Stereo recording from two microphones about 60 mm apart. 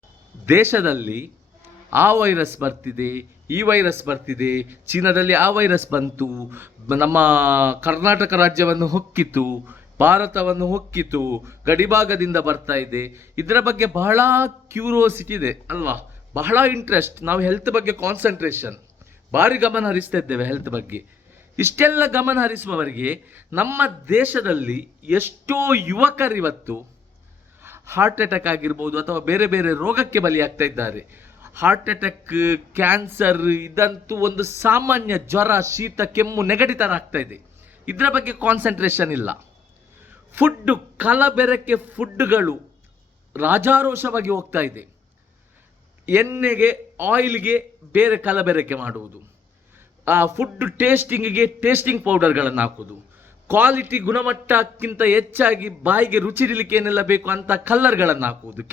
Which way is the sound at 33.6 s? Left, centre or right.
Right.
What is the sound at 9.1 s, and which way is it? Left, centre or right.
A man's voice, right.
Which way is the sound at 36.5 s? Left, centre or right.
Right.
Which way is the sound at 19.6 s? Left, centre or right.
Right.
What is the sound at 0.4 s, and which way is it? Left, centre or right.
A man's voice, right.